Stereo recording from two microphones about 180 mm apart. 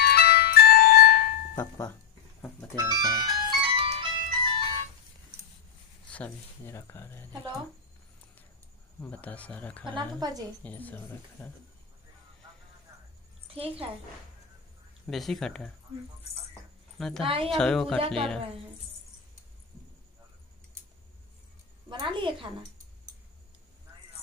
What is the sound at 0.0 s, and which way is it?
Music, 60° left (ahead or behind).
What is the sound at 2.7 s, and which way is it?
Music, 20° right (ahead or behind).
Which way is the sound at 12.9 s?
15° right (ahead or behind).